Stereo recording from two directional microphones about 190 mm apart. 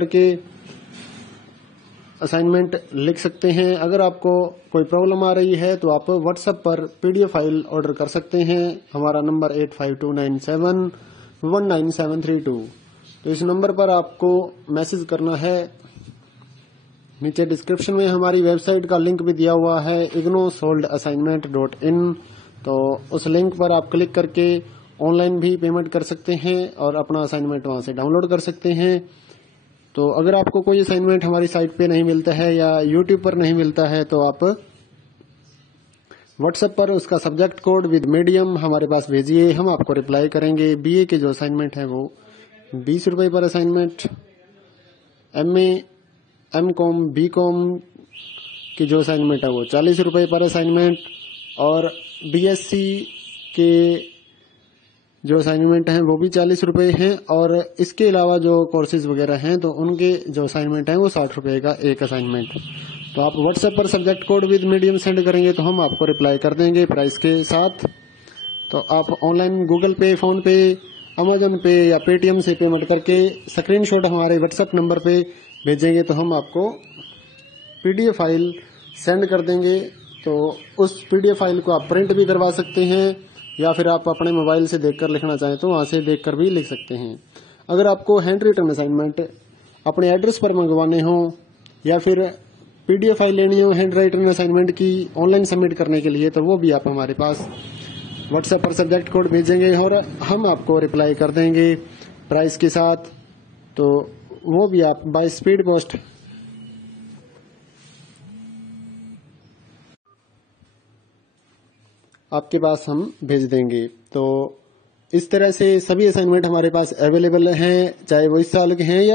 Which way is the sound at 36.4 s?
45° left (ahead or behind).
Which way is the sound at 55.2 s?
50° left (ahead or behind).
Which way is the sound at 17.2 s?
35° left (ahead or behind).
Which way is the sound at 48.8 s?
40° left (ahead or behind).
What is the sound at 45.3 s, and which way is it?
A man's voice, 35° left (ahead or behind).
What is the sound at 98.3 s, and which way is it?
A man's voice, 45° left (ahead or behind).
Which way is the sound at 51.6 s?
35° left (ahead or behind).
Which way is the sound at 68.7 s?
50° left (ahead or behind).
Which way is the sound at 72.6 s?
30° left (ahead or behind).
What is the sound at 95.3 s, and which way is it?
Speech, 35° left (ahead or behind).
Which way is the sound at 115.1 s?
40° left (ahead or behind).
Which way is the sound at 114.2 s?
30° left (ahead or behind).